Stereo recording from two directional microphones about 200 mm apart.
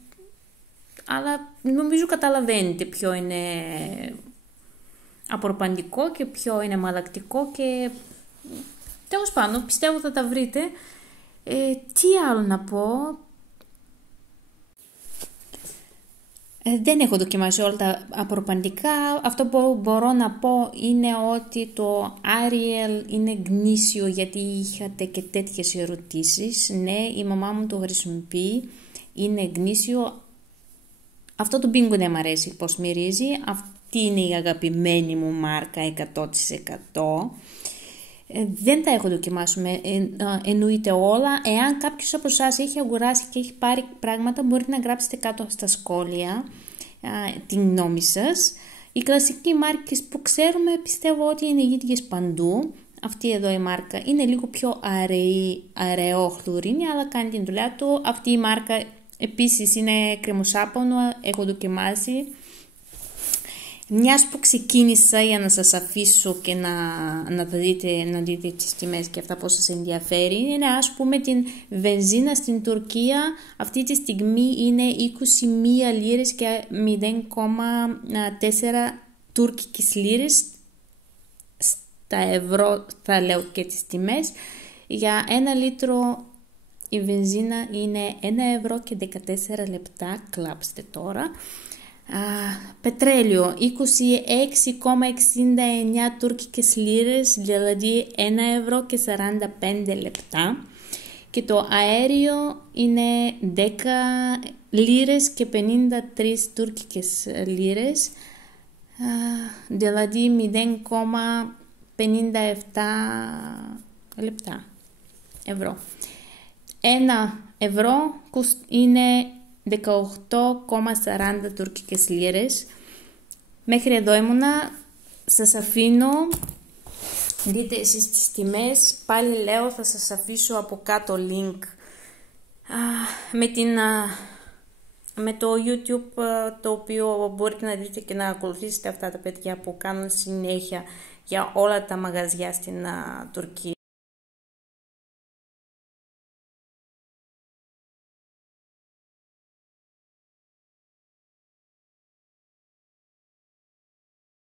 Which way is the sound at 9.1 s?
Centre (ahead or behind).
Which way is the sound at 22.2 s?
15° right (ahead or behind).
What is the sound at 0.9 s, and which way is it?
A woman's voice, 5° right (ahead or behind).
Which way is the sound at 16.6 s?
15° right (ahead or behind).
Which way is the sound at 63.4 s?
10° right (ahead or behind).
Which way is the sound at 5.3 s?
Centre (ahead or behind).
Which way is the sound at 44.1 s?
10° right (ahead or behind).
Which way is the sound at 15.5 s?
15° right (ahead or behind).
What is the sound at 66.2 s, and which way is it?
A woman's voice, 15° right (ahead or behind).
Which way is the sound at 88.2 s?
15° right (ahead or behind).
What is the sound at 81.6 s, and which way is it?
A woman's voice, 15° right (ahead or behind).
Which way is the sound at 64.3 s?
15° right (ahead or behind).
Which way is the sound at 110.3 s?
15° right (ahead or behind).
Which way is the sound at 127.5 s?
15° right (ahead or behind).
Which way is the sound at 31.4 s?
10° right (ahead or behind).